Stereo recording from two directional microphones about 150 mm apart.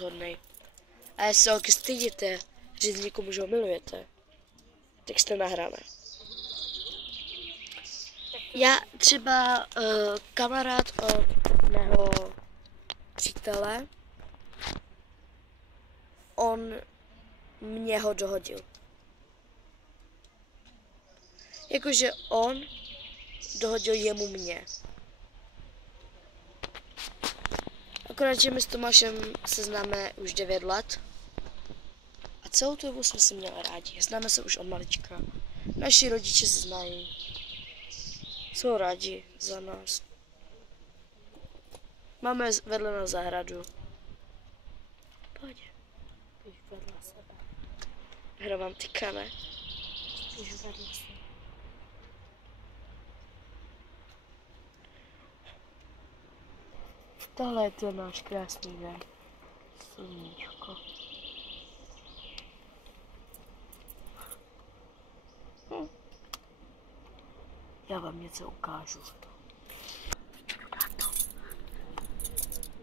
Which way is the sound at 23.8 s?
5° right (ahead or behind).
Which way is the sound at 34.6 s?
20° right (ahead or behind).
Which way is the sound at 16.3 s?
10° right (ahead or behind).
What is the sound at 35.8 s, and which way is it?
Speech, 5° right (ahead or behind).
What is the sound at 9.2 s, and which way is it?
Speech, 20° right (ahead or behind).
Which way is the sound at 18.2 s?
15° right (ahead or behind).